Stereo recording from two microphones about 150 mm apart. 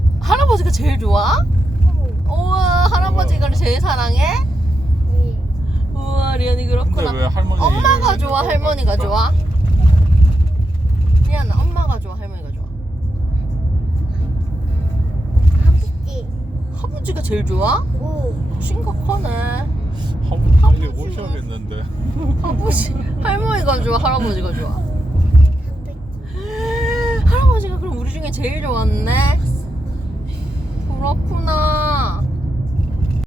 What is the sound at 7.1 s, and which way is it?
Speech, 25° right (ahead or behind).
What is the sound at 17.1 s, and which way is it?
Speech, 10° right (ahead or behind).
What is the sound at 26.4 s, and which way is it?
Cat, 5° right (ahead or behind).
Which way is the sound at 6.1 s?
5° right (ahead or behind).